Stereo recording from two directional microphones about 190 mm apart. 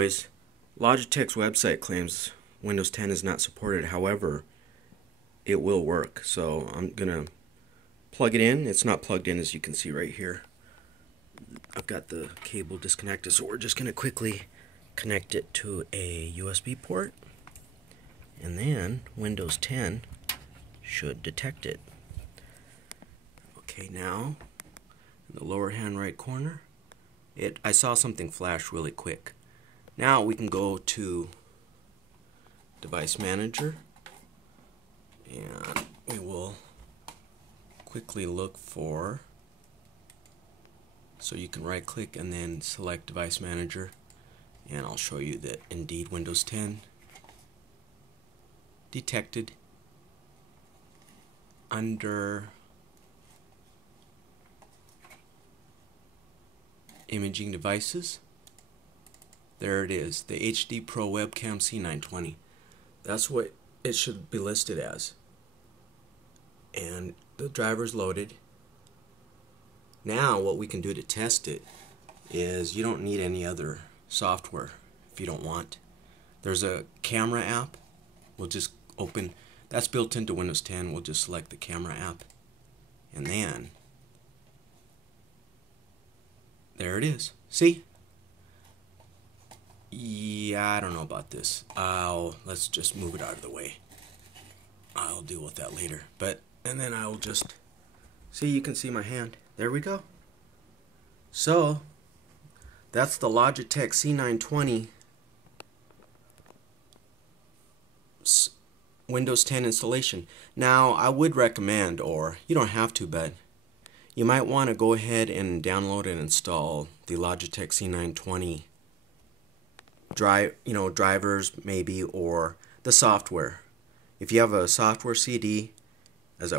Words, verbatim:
Logitech's website claims Windows ten is not supported. However, it will work. So I'm gonna plug it in. It's not plugged in, as you can see right here. I've got the cable disconnected, so we're just gonna quickly connect it to a U S B port, and then Windows ten should detect it. Okay, now in the lower hand right corner, it I saw something flash really quick. Now we can go to Device Manager, and we will quickly look for, so you can right click and then select Device Manager, and I'll show you that indeed Windows ten detected under Imaging Devices. There it is, the H D Pro Webcam C nine twenty. That's what it should be listed as. And the driver's loaded. Now what we can do to test it is, you don't need any other software if you don't want. There's a camera app. We'll just open, that's built into Windows ten. We'll just select the camera app, and then there it is. See? Yeah, I don't know about this. I'll let's just move it out of the way. I'll deal with that later. But and then I'll just see, you can see my hand. There we go. So that's the Logitech C nine twenty Windows ten installation. Now I would recommend, or you don't have to, but you might want to go ahead and download and install the Logitech C nine twenty drive, you know, drivers maybe, or the software. If you have a software C D, as I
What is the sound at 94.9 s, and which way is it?
Speech, 35° right (ahead or behind).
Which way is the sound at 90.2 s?
35° right (ahead or behind).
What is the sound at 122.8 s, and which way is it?
Speech, 15° right (ahead or behind).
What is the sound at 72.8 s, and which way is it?
Speech, 35° right (ahead or behind).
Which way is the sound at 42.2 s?
30° right (ahead or behind).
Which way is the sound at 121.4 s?
15° right (ahead or behind).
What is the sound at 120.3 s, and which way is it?
Speech, 20° right (ahead or behind).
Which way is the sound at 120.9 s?
30° right (ahead or behind).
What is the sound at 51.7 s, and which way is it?
Speech, 30° right (ahead or behind).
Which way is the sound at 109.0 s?
30° right (ahead or behind).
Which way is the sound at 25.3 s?
30° right (ahead or behind).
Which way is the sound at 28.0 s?
35° right (ahead or behind).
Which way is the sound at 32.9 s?
30° right (ahead or behind).